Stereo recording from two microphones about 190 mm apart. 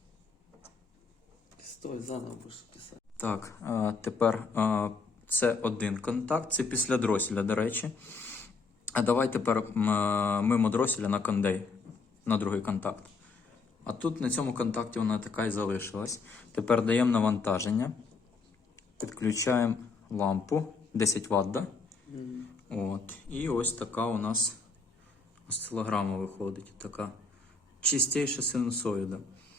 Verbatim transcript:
Стой, заново будеш писати. Так, а, тепер а, це один контакт, це після дросселя, до речі. А давай тепер а, мимо дросселя на кондей, на другий контакт. А тут на цьому контакті вона така і залишилась. Тепер даємо навантаження, підключаємо лампу, десять ватт, да? Mm. От. І ось така у нас осцилограма виходить, така чистіша синусоїда.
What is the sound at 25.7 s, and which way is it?
Speech, 5° left (ahead or behind).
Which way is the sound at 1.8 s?
40° left (ahead or behind).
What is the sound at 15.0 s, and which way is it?
Speech, 5° left (ahead or behind).